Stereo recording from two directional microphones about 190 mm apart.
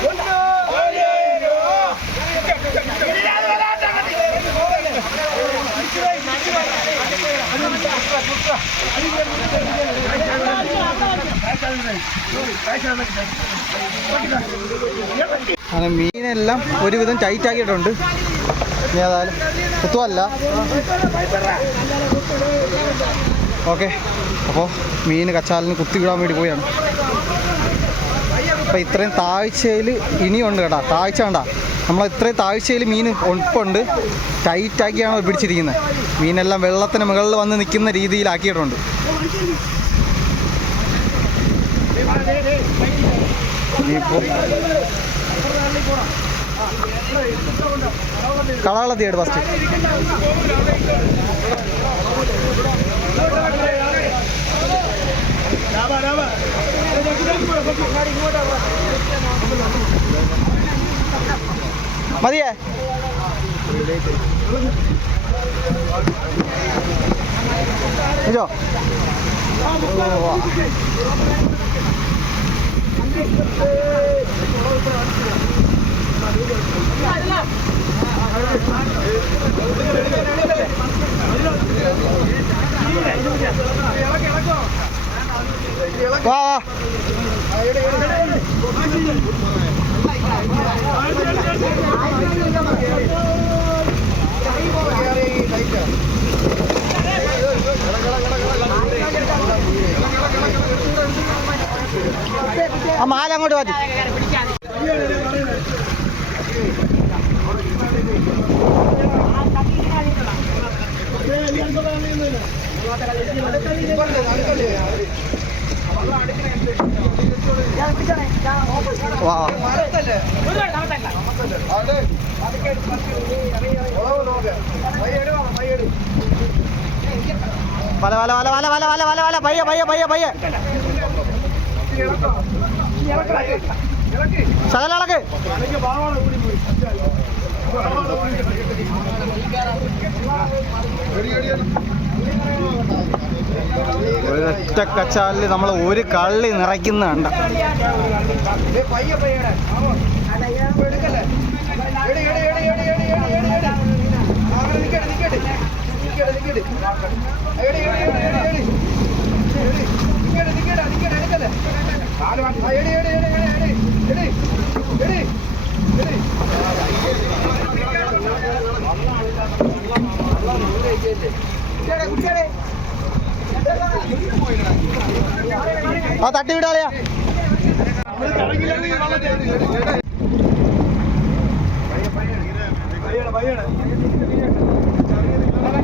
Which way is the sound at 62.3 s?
5° right (ahead or behind).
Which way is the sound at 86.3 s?
5° right (ahead or behind).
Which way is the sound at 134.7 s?
5° left (ahead or behind).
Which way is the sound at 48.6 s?
10° right (ahead or behind).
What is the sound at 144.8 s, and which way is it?
Speech, centre (ahead or behind).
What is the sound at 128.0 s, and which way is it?
Speech, 5° left (ahead or behind).